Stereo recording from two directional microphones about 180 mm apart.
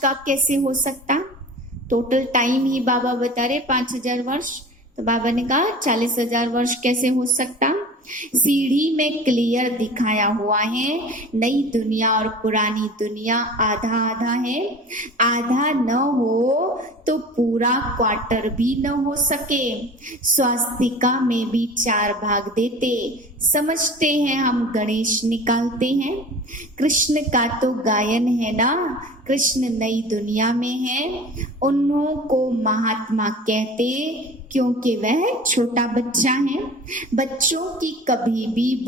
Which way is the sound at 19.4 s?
45° right (ahead or behind).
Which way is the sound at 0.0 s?
45° right (ahead or behind).